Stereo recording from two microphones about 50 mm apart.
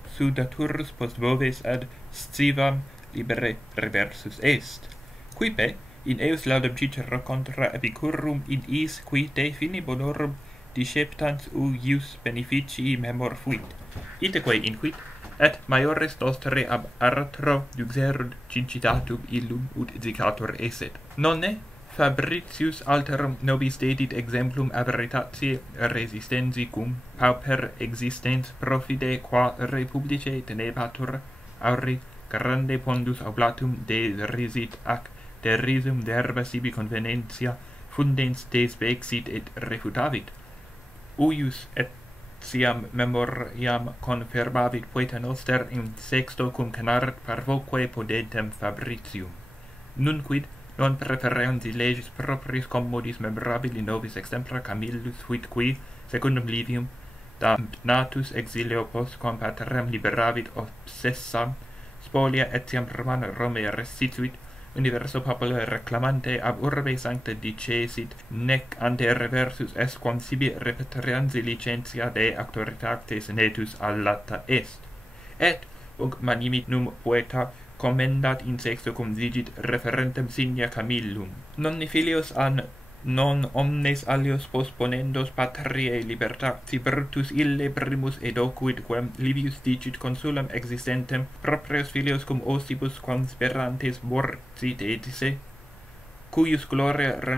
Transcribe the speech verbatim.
sudaturus post voves ad scivam libere reversus est. Quipe, in eus laudam Cicero contra Epicurum in is qui de fini bonorum disceptans uius beneficii memor fuit. Iteque inquit, et maiores nostre ab aratro duxerunt cincitatum illum ut zicator eset. Nonne Fabricius alterum nobis dedit exemplum averitatie resistensi cum pauper existens profide qua republice tenebatur auri grande pondus oblatum derisit ac derisum verba sibi convenientia fundens despexit et refutavit. Uius et siam memoriam confirmavit poeta noster in sexto cum canaret parvoque podentem Fabricium. Nunquid non preferenzi legis propriis commodis memorabili novis exempla Camillus fuit qui, secundum Livium, damnatus exilio post quam paterem liberavit obsessam, spolia etiam Romana Romae restituit, universo popolo reclamante ab urbe sancta dicesit, nec ante reversus est quam sibi repatriansi licentia de auctoritate senetus allata est. Et, unc manimit num poeta, commendat in sexto cum digit referentem signa Camillum. Nonni filios an non omnes alios posponendos patriae libertati brutus ille primus edoquid quem Livius digit consulam existentem proprios filios cum osibus quam sperantes morti dedisse, cuius gloria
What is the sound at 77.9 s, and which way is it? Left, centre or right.
Speech, centre.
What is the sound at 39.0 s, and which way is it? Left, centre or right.
Speech, left.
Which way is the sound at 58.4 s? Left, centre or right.
Centre.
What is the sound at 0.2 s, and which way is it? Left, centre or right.
Speech, centre.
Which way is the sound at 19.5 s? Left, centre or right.
Centre.